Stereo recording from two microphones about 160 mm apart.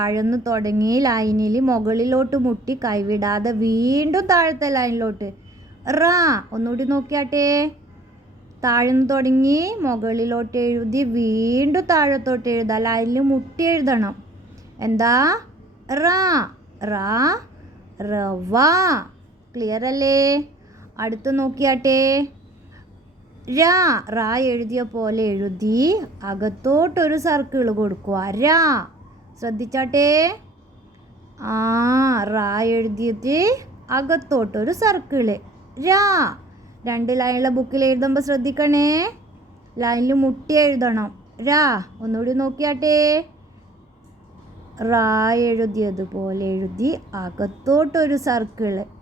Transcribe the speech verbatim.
താഴ്ന്നു തുടങ്ങി ലൈനിൽ മുകളിലോട്ട് മുട്ടി കൈവിടാതെ വീണ്ടും താഴത്തെ ലൈനിലോട്ട്. റാ ഒന്നുകൂടി നോക്കിയാട്ടെ. താഴ്ന്നു തുടങ്ങി മുകളിലോട്ട് എഴുതി വീണ്ടും താഴത്തോട്ട് എഴുതാം. ലൈനിൽ മുട്ടി എഴുതണം. എന്താ? റാ റാ റവ. ക്ലിയർ അല്ലേ? അടുത്ത് നോക്കിയാട്ടെ. രാ റാ എഴുതിയ പോലെ എഴുതി അകത്തോട്ടൊരു സർക്കിൾ കൊടുക്കുക. രാ ശ്രദ്ധിച്ചാട്ടെ. ആ റാ എഴുതിയിട്ട് അകത്തോട്ടൊരു സർക്കിള്. രാ രണ്ട് ലൈനിലെ ബുക്കിൽ എഴുതുമ്പോൾ ശ്രദ്ധിക്കണേ, ലൈനിൽ മുട്ടി എഴുതണം. രാ ഒന്നുകൂടി നോക്കിയാട്ടെ. റാ എഴുതിയതുപോലെ എഴുതി അകത്തോട്ടൊരു സർക്കിള്.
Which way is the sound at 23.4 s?
20° right (ahead or behind).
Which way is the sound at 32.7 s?
20° right (ahead or behind).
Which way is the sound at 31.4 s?
20° right (ahead or behind).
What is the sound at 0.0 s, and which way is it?
A woman's voice, 20° right (ahead or behind).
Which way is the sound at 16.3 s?
20° right (ahead or behind).